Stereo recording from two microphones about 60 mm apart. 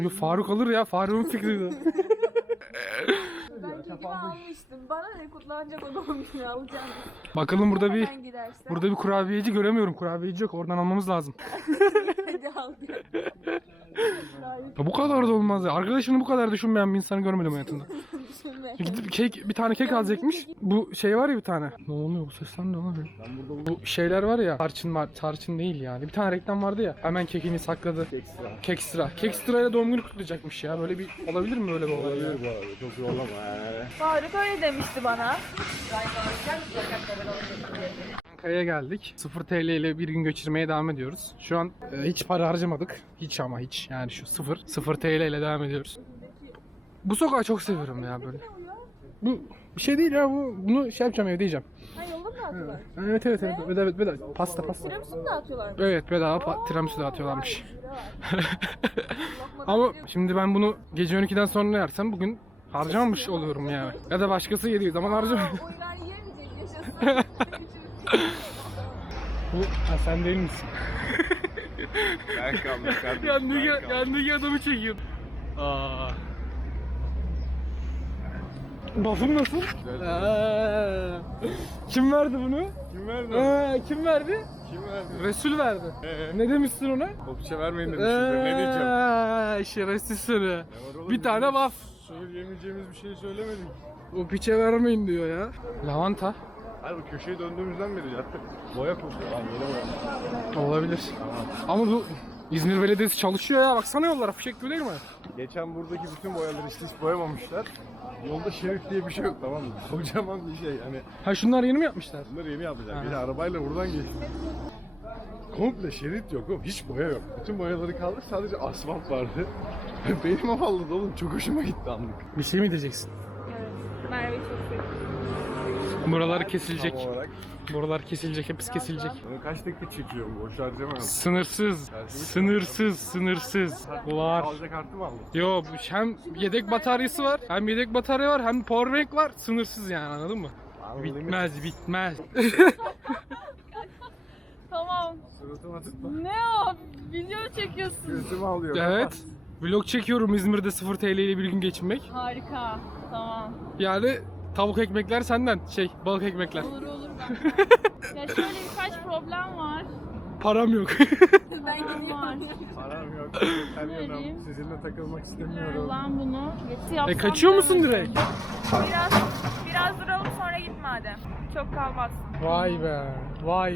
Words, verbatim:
Faruk alır ya, Faruk'un fikriydi. Ben cekimi almıştım. Bana ne, kutlanacak o doğum günü alacağım. Bakalım burada bir burada bir kurabiyeci göremiyorum. Kurabiyeci yok. Oradan almamız lazım. Hadi al. Bu kadar da olmaz ya. Arkadaşını bu kadar düşünmeyen bir insanı görmedim hayatımda. Gidip kek, bir tane kek alacakmış. Bu şey var ya bir tane. Ne oluyor bu sesler, ne oluyor? Bu şeyler var ya, tarçın var, tarçın değil yani. Bir tane reklam vardı ya. Hemen kekini sakladı. Kekstra. Kekstra. Kekstra ile doğum günü kutlayacakmış ya. Böyle bir olabilir mi böyle bir olay? Olabilir bu arada. Çok zorlama. Faruk öyle demişti bana. Kaya geldik. sıfır T L ile bir gün geçirmeye devam ediyoruz. Şu an e, hiç para harcamadık. Hiç ama hiç. Yani şu sıfır. sıfır T L ile devam ediyoruz. Bu sokağı çok seviyorum ya böyle. Bu bir şey değil ya, bu bunu şey yapacağım, evde yiyeceğim. Ha, yolda mı dağıtıyorlar? Evet evet evet. Bedava bedava. Pasta pasta. Tiramisu mu dağıtıyorlar? Evet, bedava tiramisu dağıtıyorlarmış. Ama şimdi ben bunu gece on ikiden sonra yersem bugün harcamamış oluyorum yani. Ya da başkası yediği zaman harcamıyor. Oylar yiyemeyecek, yaşasın. Bu, ha, sen değil misin? Ben kaldım kardeşim. Yandaki, yandaki adamı çekiyorum. Aa. Basım nasıl? Aa. Kim verdi bunu? Kim verdi? Aa, kim verdi? Kim verdi? Resul verdi. Ee? Ne demişsin ona? Kopça vermeyin demişsin. Ee, ne diyeceğim? Şerefsiz seni. Bir tane baf. Söyleyemeyeceğimiz bir şey söylemedik. O piçe vermeyin diyor ya. Lavanta. Hayır, bu köşeye döndüğümüzden beri yattık. Boya kokuyor lan, yeni boya. Olabilir. Tamam. Ama bu İzmir Belediyesi çalışıyor ya, baksana yollara, fişek gibi değil mi? Geçen buradaki bütün boyaları işte hiç boyamamışlar. Yolda şerit diye bir şey yok, tamam mı? Kocaman bir şey hani. Ha, şunlar yeni mi yapmışlar? Bunlar yeni yapacak. Bir de arabayla buradan geçti. Komple şerit yok oğlum, hiç boya yok. Bütün boyaları kaldı, sadece asfalt vardı. Benim havalı oğlum, çok hoşuma gitti anlık. Bir şey mi diyeceksin? Evet, Merve'yi çok seviyorum. Buralar kesilecek. Buralar kesilecek, hepsi kesilecek. Ben kaç dakika çekiyorum, boş harcamam. Sınırsız, sınırsız, sınırsız. Var. Alacak kartı mı aldın? Yo, hem yedek bataryası var, hem yedek batarya var, hem powerbank var. Sınırsız yani, anladın mı? Anladım. Bitmez, bitmez. Tamam. Suratıma tutma. Ne o? Video çekiyorsun. Gözümü alıyor. Evet. Vlog çekiyorum, İzmir'de sıfır T L ile bir gün geçinmek. Harika. Tamam. Yani tavuk ekmekler senden, şey, balık ekmekler. Olur olur ben. Ya şöyle birkaç problem var. Param yok. Ben gidiyorum. Param yok. Her yanım sizinle takılmak istemiyorum. Lan bunu. E kaçıyor musun direkt? Biraz biraz duralım, sonra git madem. Çok kalmaz. Vay be. Vay.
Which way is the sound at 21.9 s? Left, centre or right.
Right.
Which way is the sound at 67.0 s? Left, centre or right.
Centre.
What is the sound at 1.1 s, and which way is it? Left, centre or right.
Speech, right.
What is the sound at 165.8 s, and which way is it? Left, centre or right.
Speech, right.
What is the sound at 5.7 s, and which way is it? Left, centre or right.
Speech, right.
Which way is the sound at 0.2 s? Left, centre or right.
Right.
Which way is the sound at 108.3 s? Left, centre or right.
Centre.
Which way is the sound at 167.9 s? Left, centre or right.
Right.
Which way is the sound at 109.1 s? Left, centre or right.
Centre.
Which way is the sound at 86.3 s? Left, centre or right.
Centre.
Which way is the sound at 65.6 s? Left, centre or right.
Right.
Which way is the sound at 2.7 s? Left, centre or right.
Right.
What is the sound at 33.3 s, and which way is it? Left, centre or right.
Speech, left.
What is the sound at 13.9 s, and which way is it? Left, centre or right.
Speech, right.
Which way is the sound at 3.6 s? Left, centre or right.
Right.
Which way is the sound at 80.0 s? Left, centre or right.
Centre.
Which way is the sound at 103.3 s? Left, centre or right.
Right.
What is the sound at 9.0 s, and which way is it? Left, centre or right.
Speech, right.